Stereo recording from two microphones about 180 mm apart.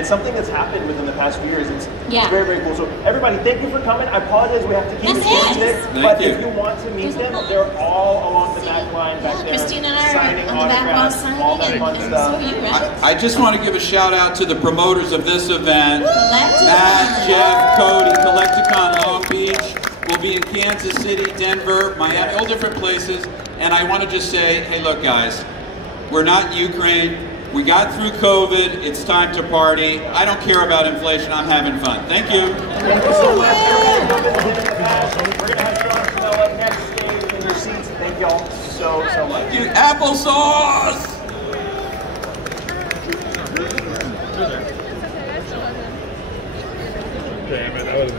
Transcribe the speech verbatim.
Something that's happened within the past few years, it's, yeah. it's very, very cool. So everybody, thank you for coming. I apologize, we have to keep it short today. But you. if you want to meet them, they're all along the back line back yeah, there. Christina and I signing are on the back line signing all that fun stuff. So you, right? I, I just want to give a shout out to the promoters of this event. Matt, Jeff, Cody, Collecticon Long Beach. We'll be in Kansas City, Denver, Miami, all different places. And I want to just say, hey, look, guys, we're not in Ukraine. We got through COVID. It's time to party. I don't care about inflation. I'm having fun. Thank you. Thank you so much. We're going to have Sean Smell up next stage in your seats. Thank you all so, so much. Dude, applesauce! Damn it, that was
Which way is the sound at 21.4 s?
30° left (ahead or behind).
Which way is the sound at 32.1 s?
35° left (ahead or behind).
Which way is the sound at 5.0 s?
35° left (ahead or behind).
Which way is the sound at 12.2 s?
30° left (ahead or behind).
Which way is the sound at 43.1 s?
50° right (ahead or behind).